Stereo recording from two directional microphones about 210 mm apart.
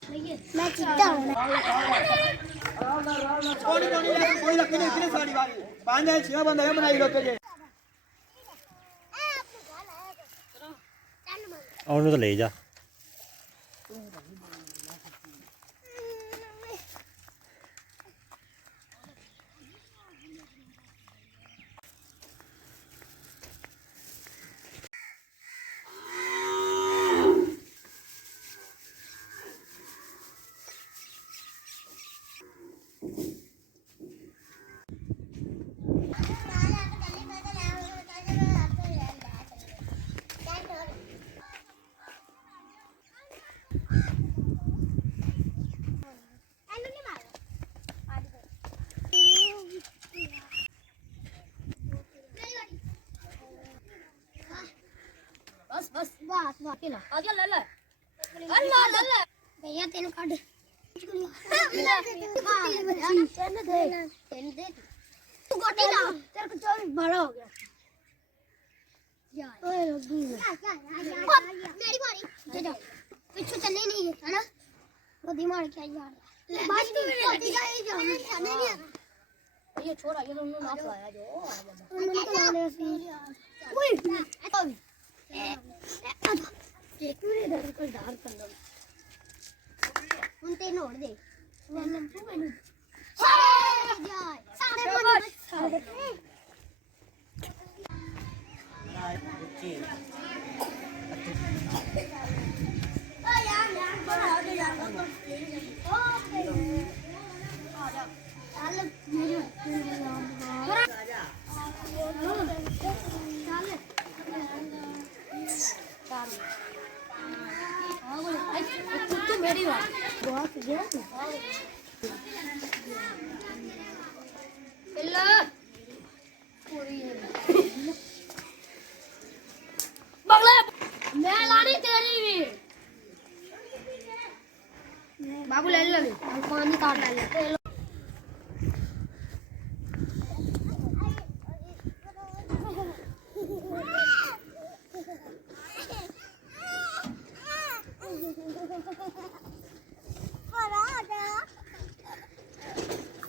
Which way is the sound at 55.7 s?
25° right (ahead or behind).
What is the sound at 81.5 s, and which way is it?
A child's voice, 15° left (ahead or behind).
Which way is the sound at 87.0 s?
50° left (ahead or behind).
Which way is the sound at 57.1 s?
30° right (ahead or behind).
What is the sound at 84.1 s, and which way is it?
A child's voice, 30° left (ahead or behind).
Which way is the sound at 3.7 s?
10° left (ahead or behind).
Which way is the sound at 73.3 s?
5° left (ahead or behind).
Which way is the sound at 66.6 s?
Centre (ahead or behind).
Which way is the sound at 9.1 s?
Centre (ahead or behind).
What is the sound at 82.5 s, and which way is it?
A child's voice, 5° left (ahead or behind).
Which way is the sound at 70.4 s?
30° left (ahead or behind).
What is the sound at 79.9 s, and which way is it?
Speech, 25° right (ahead or behind).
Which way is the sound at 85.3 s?
10° right (ahead or behind).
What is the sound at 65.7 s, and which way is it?
Children playing, centre (ahead or behind).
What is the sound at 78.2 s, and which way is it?
Speech, 25° right (ahead or behind).